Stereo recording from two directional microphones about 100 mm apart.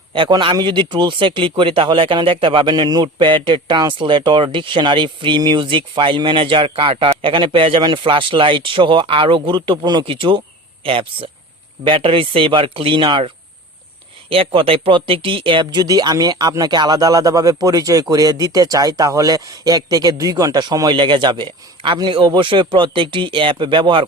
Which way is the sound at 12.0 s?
65° right (ahead or behind).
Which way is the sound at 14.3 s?
65° right (ahead or behind).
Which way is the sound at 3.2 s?
60° right (ahead or behind).